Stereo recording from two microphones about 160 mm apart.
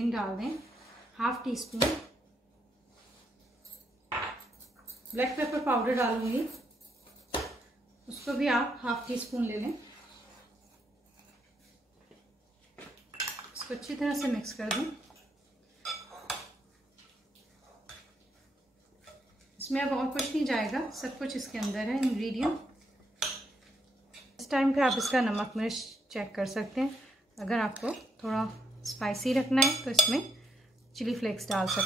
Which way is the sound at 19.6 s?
Centre (ahead or behind).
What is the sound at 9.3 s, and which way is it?
Speech, 15° right (ahead or behind).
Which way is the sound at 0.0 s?
Centre (ahead or behind).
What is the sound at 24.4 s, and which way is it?
Speech, centre (ahead or behind).